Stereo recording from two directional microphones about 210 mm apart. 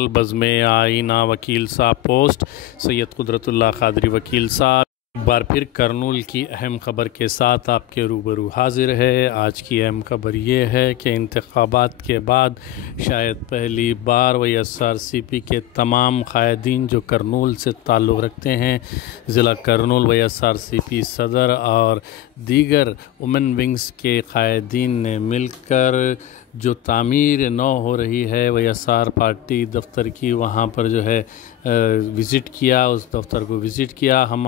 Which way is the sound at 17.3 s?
45° left (ahead or behind).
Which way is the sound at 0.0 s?
45° left (ahead or behind).